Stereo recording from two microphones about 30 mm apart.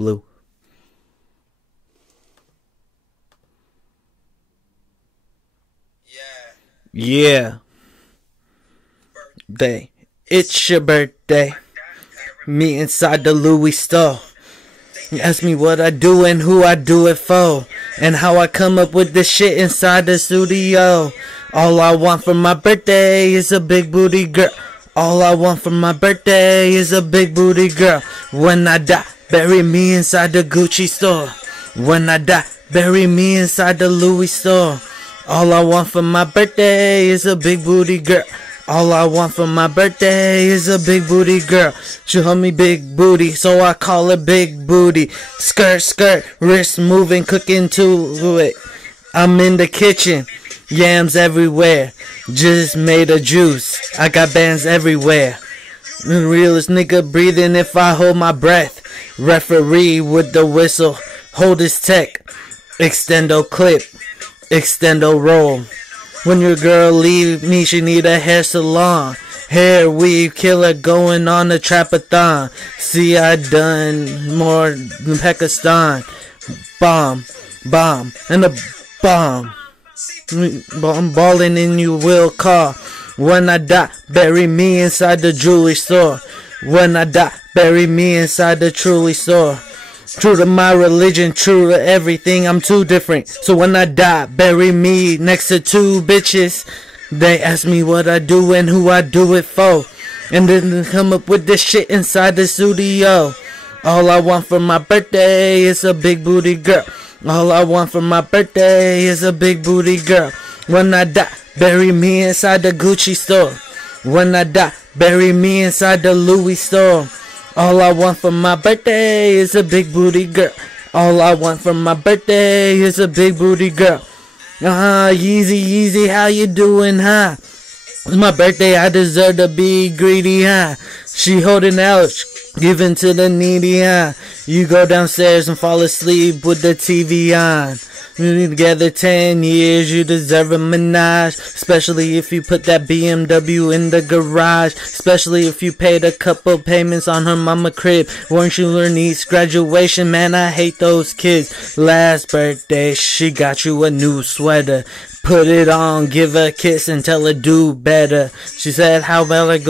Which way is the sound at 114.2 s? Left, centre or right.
Centre.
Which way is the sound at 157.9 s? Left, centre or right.
Centre.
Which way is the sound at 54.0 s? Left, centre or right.
Centre.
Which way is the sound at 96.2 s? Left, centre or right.
Centre.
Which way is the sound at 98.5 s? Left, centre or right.
Centre.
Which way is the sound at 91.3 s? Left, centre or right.
Centre.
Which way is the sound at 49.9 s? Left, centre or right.
Centre.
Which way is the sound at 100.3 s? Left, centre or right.
Centre.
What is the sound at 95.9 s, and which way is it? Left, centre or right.
Music, centre.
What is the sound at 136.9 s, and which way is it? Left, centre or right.
Speech, centre.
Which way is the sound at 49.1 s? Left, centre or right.
Centre.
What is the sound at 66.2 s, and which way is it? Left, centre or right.
Music, centre.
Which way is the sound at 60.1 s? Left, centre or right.
Centre.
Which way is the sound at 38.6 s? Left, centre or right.
Centre.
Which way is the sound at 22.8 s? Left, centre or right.
Centre.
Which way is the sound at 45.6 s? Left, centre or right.
Centre.